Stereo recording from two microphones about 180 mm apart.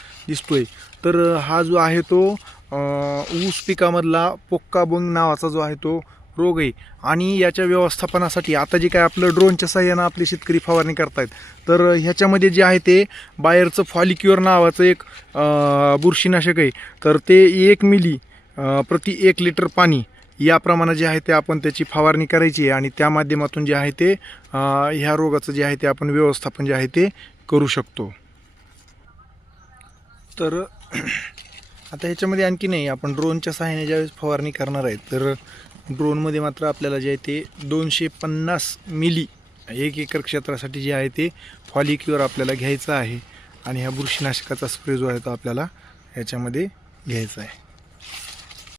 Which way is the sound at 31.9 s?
Centre (ahead or behind).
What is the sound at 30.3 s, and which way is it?
Speech, 10° left (ahead or behind).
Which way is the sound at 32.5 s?
Centre (ahead or behind).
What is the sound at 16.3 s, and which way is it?
Speech, 10° left (ahead or behind).